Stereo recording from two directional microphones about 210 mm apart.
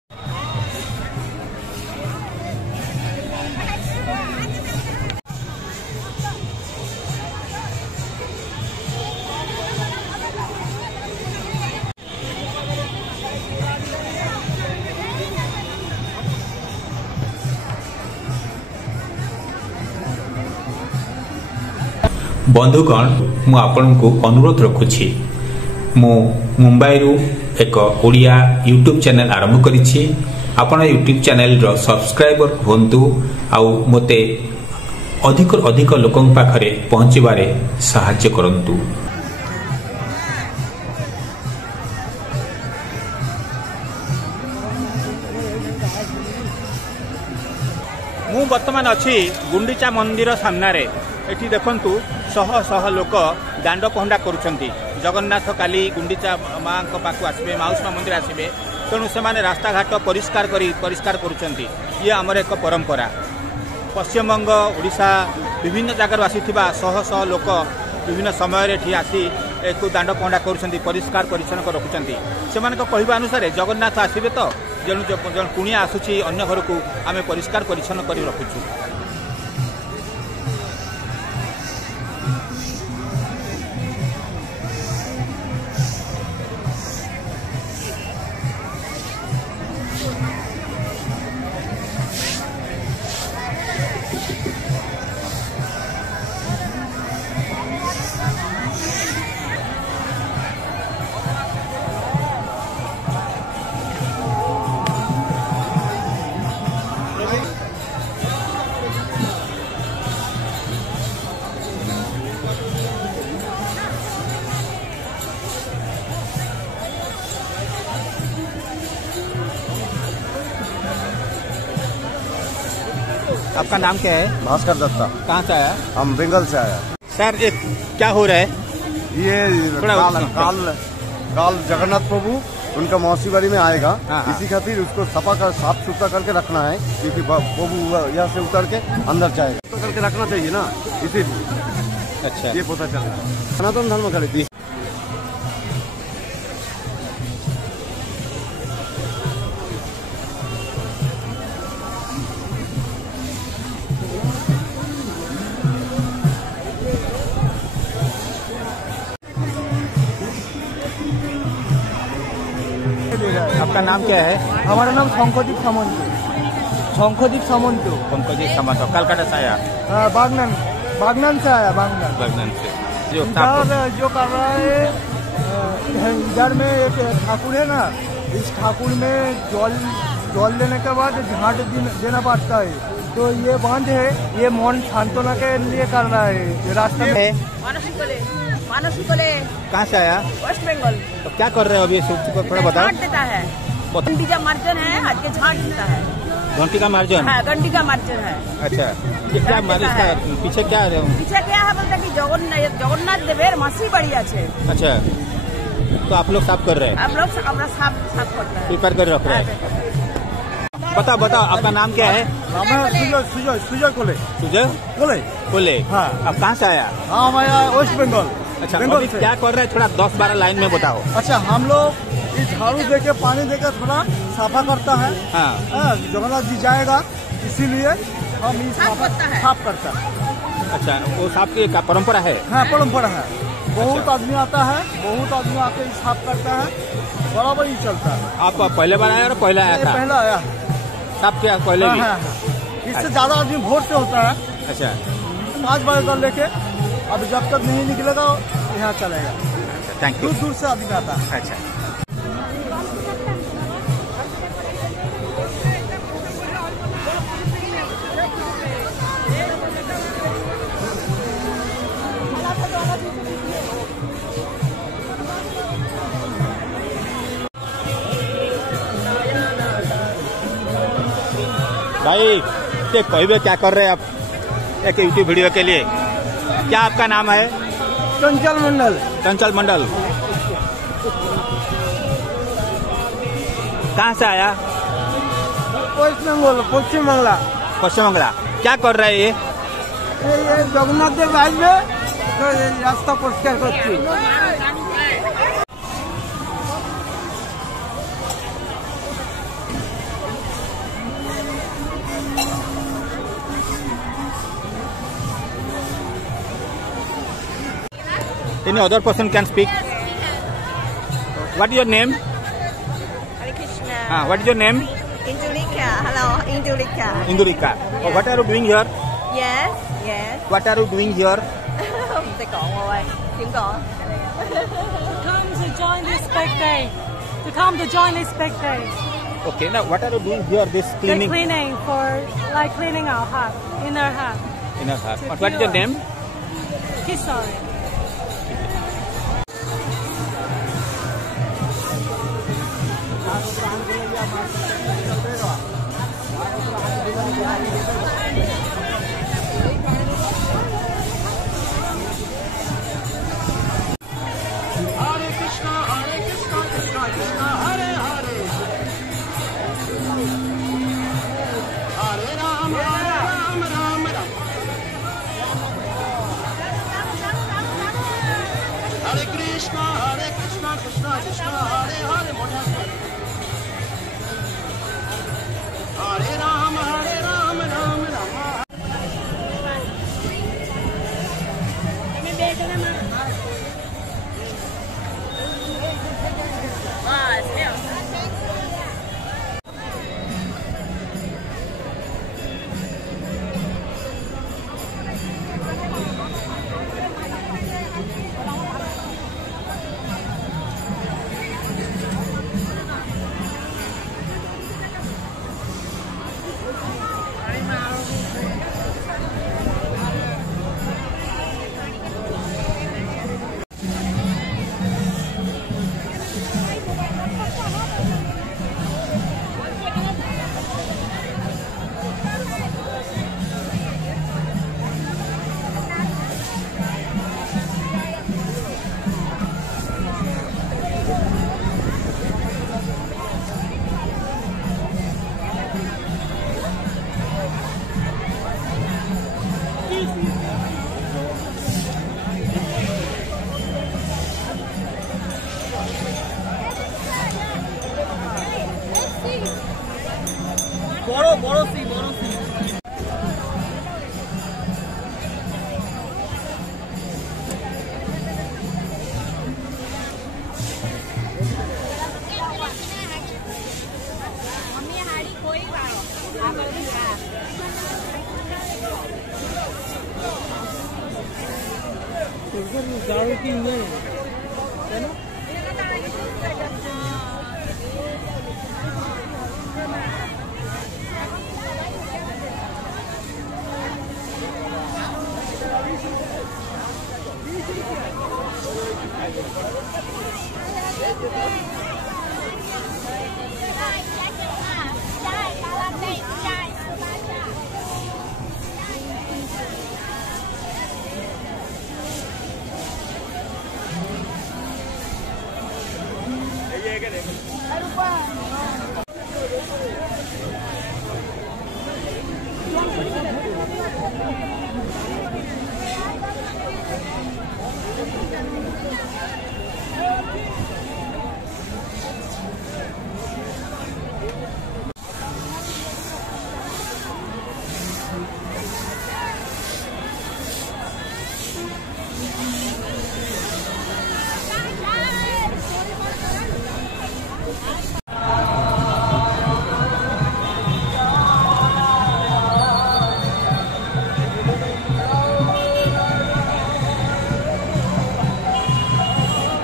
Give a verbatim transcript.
बंधुगण मु आपनकु अनुरोध रखुछि मु मुंबई रु एक ओडिया यूट्यूब चैनल आरंभ करिछि। आपण यूट्यूब चैनल रो सब्सक्राइबर होंतु आउ मते अधिक अधिक लोकन पाखरे पहुंचीबारे सहाय्य करंतु। मु वर्तमान अछि गुंडीचा मंदिर सामना रे। एठी देखंतु शह शह लोक दांड पहंडा करुछंती। जगन्नाथ काली गुंडीचा मां को पाखु आसीबे, माउसमा मंदिर आसीबे, तेणु से रास्ता घाट परिष्कार करी परिष्कार करुछंती। ये आमर एक परंपरा। पश्चिमबंग ओडिशा विभिन्न जगह आसीथिबा शह शह लोक विभिन्न समय रे आसी एक दांड पहंडा करुछंती, परिष्कार परिच्छन्न रखुछंती। सेमानक कहबा अनुसार जगन्नाथ आसीबे तो जेनु जन कुणिया आसुची अन्य घर को आमे परिष्कार परिच्छन्न करी रखुछु। आपका नाम क्या है? भास्कर दत्ता। कहाँ से आया? हम बंगाल से आया। सर ये क्या हो रहा है? ये काल काल काल जगन्नाथ प्रभु उनका मौसी बारी में आएगा, इसी खातिर उसको सफा कर साफ सुथरा करके रखना है, क्योंकि प्रभु यहाँ से उतर के अंदर जाएगा, तो करके रखना चाहिए ना, इसीलिए। अच्छा, ये पता चल रहा है। सनातन धर्म का रीति। आपका नाम क्या है? हमारा नाम शंखदीप सामंत। शंखदीप सामंत। शंखदीप सामंत कलकत्ता से आया? बागनान बागनान से आया। बागनान बागनान से जो जो कर रहा है इधर में एक ठाकुर है ना, इस ठाकुर में जल जल लेने के बाद झाट देना पड़ता है, तो ये बांध है, ये मन सांत्वना के लिए कर रहा है। रास्ते में मानसी कोले। कहाँ से आया? वेस्ट बंगाल। तो क्या कर रहे हो अभी? थोड़ा बताओ। झाट देता है, घंटी का मार्जन है, आज के झाट देता है। घंटी का मार्जन? हाँ, घंटी का मार्जन है। अच्छा, ये क्या है? पीछे क्या है? पीछे क्या है बोलते कि जगन्नाथ जगन्नाथ देवेर मासी बड़ी अच्छे। अच्छा, तो आप लोग साफ कर रहे हैं? आप लोग अपना साफ साफ कर रहे हैं, प्रिपेयर कर रख रहे हैं। बताओ बताओ, आपका नाम क्या है? सुजय सुजय सुजय कोले। सुजय कोले कोले। हाँ, आप कहाँ से आया? हाँ, मैं वेस्ट बंगाल। अच्छा, अभी क्या कर रहे हैं? थोड़ा दस बारह लाइन में बताओ। अच्छा, हम लोग इस झाड़ू देके पानी देके थोड़ा साफा करता है। हाँ, जगन्नाथ जी जाएगा, इसीलिए हम इस साफ करता है, साफ करता है। अच्छा, वो साफ की का परंपरा है? हाँ, परंपरा है। बहुत अच्छा। आदमी आता है, बहुत आदमी आके साफ करता है, बराबर ही चलता है। आप पहले बार आया और पहले आया था? पहले आया। साफ किया पहले भी? हाँ, इससे ज्यादा आदमी भोर से होता है। अच्छा, पाँच बजे कर लेके अब जब तक नहीं निकलेगा यहाँ चलेगा। Thank you. दूर दूर से आदमी आता है। अच्छा, भाई कहबे क्या कर रहे हैं आप एक यूट्यूब वीडियो के लिए? क्या आपका नाम है? चंचल मंडल। चंचल मंडल। कहाँ से आया? पश्चिम बंगाल। पश्चिम बंगला। पश्चिम बंगला। क्या कर रहे हैं ये? এই জগন্নাথ দেব আসবে তো এই রাস্তা পরিষ্কার করছি। Any other person can speak? What is your name? Hare Krishna. Ah, what is your name? Indulika. Hello, Indulika. Indulika. Oh, what are you doing here? Yes, yes. What are you doing here? Không thể講rồi. Điểm講. Come to join this spec day. To come to join this spec day. Okay, now what are you doing here? This cleaning. The cleaning for like cleaning our hut, inner hut. Inner hut. What, what is your name? Kishore. Hare Krishna, Hare Krishna, Krishna Krishna, Hare Hare, Hare Ram, Hare Ram, Ram Ram, Hare Krishna, Hare Krishna, Krishna Krishna, Hare Hare, Hare Ram, Hare Ram, Ram Ram. বড় বড় C বড় C दारू की engine है ना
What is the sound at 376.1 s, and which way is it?
Music, centre (ahead or behind).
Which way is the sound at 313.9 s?
5° left (ahead or behind).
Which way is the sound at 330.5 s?
20° left (ahead or behind).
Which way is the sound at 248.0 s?
10° left (ahead or behind).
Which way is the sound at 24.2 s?
Centre (ahead or behind).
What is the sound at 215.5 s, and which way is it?
Speech, 25° left (ahead or behind).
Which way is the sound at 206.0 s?
25° left (ahead or behind).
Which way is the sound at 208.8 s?
20° left (ahead or behind).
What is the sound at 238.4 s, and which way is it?
Speech, 30° left (ahead or behind).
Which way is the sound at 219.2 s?
25° left (ahead or behind).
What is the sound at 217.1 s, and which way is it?
Speech, 5° left (ahead or behind).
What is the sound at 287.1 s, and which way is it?
Speech, 15° left (ahead or behind).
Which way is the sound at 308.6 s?
20° right (ahead or behind).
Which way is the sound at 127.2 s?
Centre (ahead or behind).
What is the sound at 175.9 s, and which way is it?
Speech, 15° left (ahead or behind).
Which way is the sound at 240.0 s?
5° left (ahead or behind).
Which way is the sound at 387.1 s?
50° left (ahead or behind).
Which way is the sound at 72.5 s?
Centre (ahead or behind).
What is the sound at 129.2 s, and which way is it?
Speech, 10° left (ahead or behind).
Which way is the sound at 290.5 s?
15° left (ahead or behind).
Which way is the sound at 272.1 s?
25° right (ahead or behind).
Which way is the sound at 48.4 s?
Centre (ahead or behind).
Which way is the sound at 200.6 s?
25° left (ahead or behind).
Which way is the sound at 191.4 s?
25° left (ahead or behind).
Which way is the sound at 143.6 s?
20° left (ahead or behind).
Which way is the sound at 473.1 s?
50° left (ahead or behind).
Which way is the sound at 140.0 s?
10° left (ahead or behind).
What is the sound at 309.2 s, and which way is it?
A man's voice, centre (ahead or behind).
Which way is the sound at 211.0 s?
15° left (ahead or behind).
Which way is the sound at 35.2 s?
Centre (ahead or behind).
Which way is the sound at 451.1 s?
10° left (ahead or behind).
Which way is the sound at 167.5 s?
20° left (ahead or behind).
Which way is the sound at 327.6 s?
Centre (ahead or behind).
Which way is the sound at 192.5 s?
10° left (ahead or behind).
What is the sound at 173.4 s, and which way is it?
Speech, 5° left (ahead or behind).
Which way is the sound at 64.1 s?
Centre (ahead or behind).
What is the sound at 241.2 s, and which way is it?
A man's voice, 25° left (ahead or behind).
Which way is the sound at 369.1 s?
Centre (ahead or behind).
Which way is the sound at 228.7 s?
45° right (ahead or behind).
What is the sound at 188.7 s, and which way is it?
Speech, 15° left (ahead or behind).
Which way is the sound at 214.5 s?
25° left (ahead or behind).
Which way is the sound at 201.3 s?
10° left (ahead or behind).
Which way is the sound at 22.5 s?
Centre (ahead or behind).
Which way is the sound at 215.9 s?
10° left (ahead or behind).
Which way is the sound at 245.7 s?
10° left (ahead or behind).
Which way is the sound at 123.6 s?
10° left (ahead or behind).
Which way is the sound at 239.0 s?
25° left (ahead or behind).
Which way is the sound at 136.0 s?
15° left (ahead or behind).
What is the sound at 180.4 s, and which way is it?
Speech, 10° left (ahead or behind).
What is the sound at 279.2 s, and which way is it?
Speech, 20° left (ahead or behind).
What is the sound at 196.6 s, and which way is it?
Speech, 30° left (ahead or behind).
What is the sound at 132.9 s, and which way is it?
Speech, 15° left (ahead or behind).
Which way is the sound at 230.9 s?
25° left (ahead or behind).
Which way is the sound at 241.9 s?
5° left (ahead or behind).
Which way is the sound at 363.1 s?
Centre (ahead or behind).